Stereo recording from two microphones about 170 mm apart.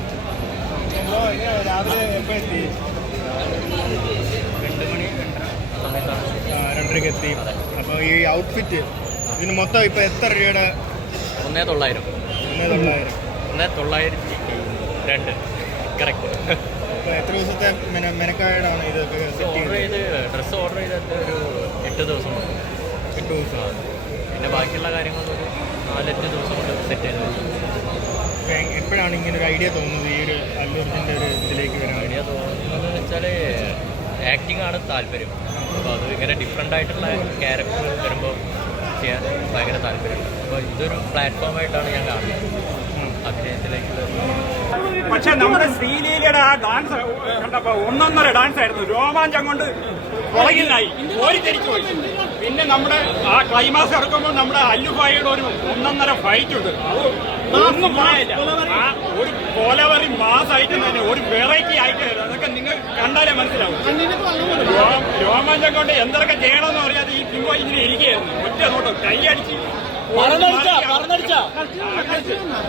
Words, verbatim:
രാവിലെ എപ്പോൾ എത്തി? രണ്ട് മണി രണ്ടരയ്ക്ക് എത്തി. അപ്പോൾ ഈ ഔട്ട്ഫിറ്റ് ഇതിന് മൊത്തം ഇപ്പോൾ എത്ര രൂപയുടെ? ഒന്നേ തൊള്ളായിരം ഒന്നേ തൊള്ളായിരം ഒന്നേ തൊള്ളായിരത്തി രണ്ട് കറക്റ്റ്. അപ്പോൾ എത്ര ദിവസത്തെ മെനക്കായിട്ടാണ് ഇതൊക്കെ ഓർഡർ ചെയ്ത്? ഡ്രസ്സ് ഓർഡർ ചെയ്തിട്ട് ഒരു എട്ട് ദിവസം കൊണ്ട്. എട്ട് ദിവസം പിന്നെ ബാക്കിയുള്ള കാര്യങ്ങളൊരു നാലഞ്ച് ദിവസം കൊണ്ട് സെറ്റ് ചെയ്ത് വരും. എപ്പോഴാണ് ഇങ്ങനെ ഒരു ഐഡിയ തോന്നുന്നത് ഈ ഒരു അല്ലു അർജുൻ്റെ ഒരു ഇതിലേക്ക് വരാൻ? ഐഡിയ തോന്നുന്നതെന്ന് വെച്ചാൽ ആക്ടിങ് ആണ് താല്പര്യം. അപ്പോൾ അത് ഇങ്ങനെ ഡിഫറെൻ്റ് ആയിട്ടുള്ള ക്യാരക്ടർ വരുമ്പോൾ ചെയ്യാൻ ഭയങ്കര താല്പര്യമുണ്ട്. അപ്പോൾ ഇതൊരു പ്ലാറ്റ്ഫോമായിട്ടാണ് ഞാൻ കാണുന്നത് അഭിനയത്തിലേക്കുള്ള. പക്ഷെ നമ്മുടെ ശ്രീലീലയുടെ ആ ഡാൻസ് കണ്ടപ്പോൾ ഒന്നൊന്നര ഡാൻസ് ആയിരുന്നു. രോമാഞ്ചം കൊണ്ട് പുറകിലായി ഓരിത്തിരിച്ചു പോയി. പിന്നെ നമ്മുടെ ആ ക്ലൈമാക്സ് ഇറക്കുമ്പോൾ നമ്മുടെ അല്ലുഭായിയുടെ ഒരു ഒന്നൊന്നര ഫൈറ്റ് ഉണ്ട്. ഒന്നും പറയില്ല. ആ ഒരു കൊലവറി മാസമായിട്ട് തന്നെ ഒരു വെറൈറ്റി ആയിട്ട് അതൊക്കെ നിങ്ങൾ കണ്ടാലേ മനസ്സിലാവും. രോമാഞ്ചം കൊണ്ട് എന്തൊക്കെ ചെയ്യണമെന്ന് പറയാതെ ഈ പിമ്പോ ഇങ്ങനെ ഇരിക്കുകയായിരുന്നു. ഒറ്റ നോട്ടോ കൈയടിച്ച്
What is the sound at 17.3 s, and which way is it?
Speech, 80° left.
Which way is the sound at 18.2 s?
75° left (ahead or behind).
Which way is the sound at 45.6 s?
20° left (ahead or behind).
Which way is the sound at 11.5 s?
20° left (ahead or behind).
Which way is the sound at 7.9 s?
60° left (ahead or behind).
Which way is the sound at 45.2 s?
Centre (ahead or behind).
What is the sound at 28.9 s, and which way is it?
Speech, 65° left (ahead or behind).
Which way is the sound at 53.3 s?
15° left (ahead or behind).